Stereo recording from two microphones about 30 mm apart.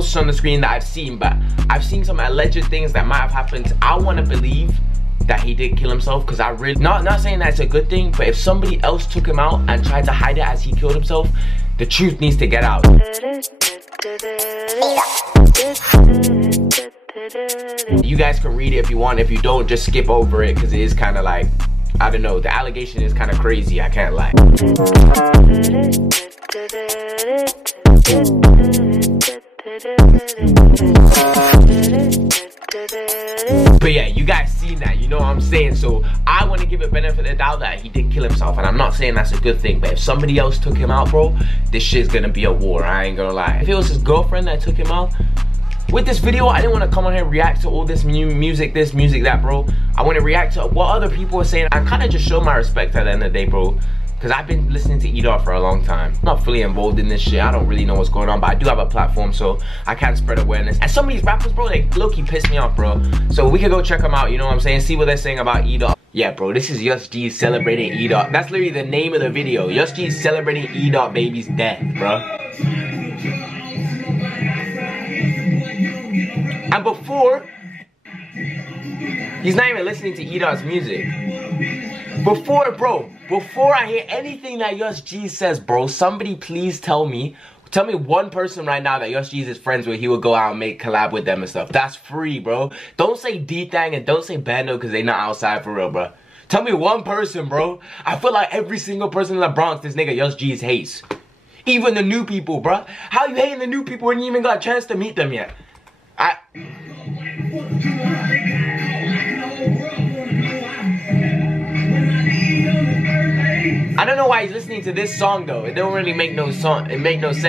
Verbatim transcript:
on the screen that I've seen, but I've seen some alleged things that might have happened. I want to believe that he did kill himself, because I really, not not saying that's a good thing, but if somebody else took him out and tried to hide it as he killed himself, the truth needs to get out. You guys can read it if you want. If you don't, just skip over it, because it is kind of like, I don't know, the allegation is kind of crazy, I can't lie. But yeah, you guys seen that, you know what I'm saying? So I want to give it benefit of the doubt that he did kill himself, and I'm not saying that's a good thing, but if somebody else took him out, bro, this shit's gonna be a war, I ain't gonna lie. If it was his girlfriend that took him out, with this video, I didn't want to come on here and react to all this new music, this music, that, bro. I want to react to what other people are saying. I kind of just show my respect at the end of the day, bro, because I've been listening to E Dot for a long time. I'm not fully involved in this shit. I don't really know what's going on, but I do have a platform, so I can spread awareness. And some of these rappers, bro, they low-key piss me off, bro. So we could go check them out, you know what I'm saying? See what they're saying about E Dot. Yeah, bro, this is YusG celebrating E Dot. That's literally the name of the video. YusG celebrating E Dot baby's death, bro. And before, he's not even listening to E Dot's music. Before, bro, before I hear anything that YusG says, bro, somebody please tell me, tell me one person right now that YusG is friends with, he would go out and make collab with them and stuff. That's free, bro. Don't say D-Thang and don't say Bando because they not outside for real, bro. Tell me one person, bro. I feel like every single person in the Bronx, this nigga YusG hates. Even the new people, bro. How you hating the new people when you even got a chance to meet them yet? I... I don't know why he's listening to this song though. It don't really make no song. It make no sense.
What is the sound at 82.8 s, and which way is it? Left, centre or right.
A woman's voice, right.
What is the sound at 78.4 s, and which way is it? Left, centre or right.
Music, left.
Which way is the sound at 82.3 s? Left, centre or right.
Centre.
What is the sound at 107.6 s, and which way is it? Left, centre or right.
Music, left.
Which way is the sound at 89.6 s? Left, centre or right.
Centre.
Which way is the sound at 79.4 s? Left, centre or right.
Centre.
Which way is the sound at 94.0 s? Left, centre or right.
Right.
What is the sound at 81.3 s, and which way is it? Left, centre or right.
Music, left.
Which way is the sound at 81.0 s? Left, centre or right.
Left.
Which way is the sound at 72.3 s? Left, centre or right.
Left.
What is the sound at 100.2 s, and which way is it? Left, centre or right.
Speech, right.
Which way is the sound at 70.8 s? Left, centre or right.
Right.